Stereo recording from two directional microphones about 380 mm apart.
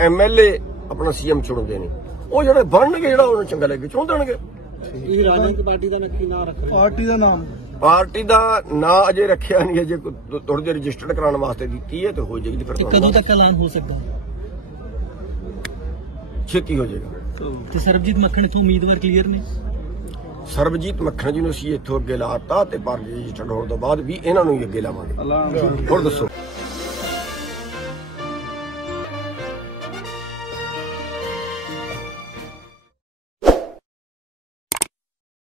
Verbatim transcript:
M L A ਆਪਣਾ CM ਚੁਣਦੇ ਨੇ, ਉਹ ਜਿਹੜੇ ਬਣਨਗੇ ਜਿਹੜਾ ਉਹਨੂੰ ਚੰਗਾ ਲੱਗੇ ਚੁਣ ਦੇਣਗੇ। ਇਹ ਰਾਜਨੀਤਿਕ ਪਾਰਟੀ ਦਾ ਨੱਕੀ ਨਾਂ ਰੱਖ ਰਹੇ, ਪਾਰਟੀ ਦਾ ਨਾਮ ਪਾਰਟੀ ਦਾ ਨਾਂ ਅਜੇ ਰੱਖਿਆ ਨਹੀਂ, ਅਜੇ ਥੋੜੀ ਜਿਹੀ ਰਜਿਸਟਰਡ ਕਰਾਉਣ ਵਾਸਤੇ ਦਿੱਤੀ ਹੈ ਤੇ ਹੋ ਜਾਏਗੀ। ਫਿਰ ਕਦੋਂ ਤੱਕ ਐਲਾਨ ਹੋ ਸਕਦਾ? ਛੇਤੀ ਹੋ ਜਾਏਗਾ। ਤੇ ਸਰਬਜੀਤ ਮੱਖਣ ਇਥੋਂ ਉਮੀਦਵਾਰ ਕਲੀਅਰ ਨੇ? ਸਰਬਜੀਤ ਮੱਖਣ ਜੀ ਨੂੰ ਅਸੀਂ ਇੱਥੋਂ ਅੱਗੇ ਲਾਤਾ ਤੇ ਪਾਰਟੀ ਰਜਿਸਟਰਡ ਹੋਣ ਤੋਂ ਬਾਅਦ ਵੀ ਇਹਨਾਂ ਨੂੰ ਹੀ ਅੱਗੇ ਲਾਵਾਂਗੇ। ਹੋਰ ਦੱਸੋ।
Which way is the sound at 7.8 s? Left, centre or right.
Centre.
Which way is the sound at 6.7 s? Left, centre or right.
Centre.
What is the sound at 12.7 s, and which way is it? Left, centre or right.
Speech, centre.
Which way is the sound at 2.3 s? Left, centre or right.
Centre.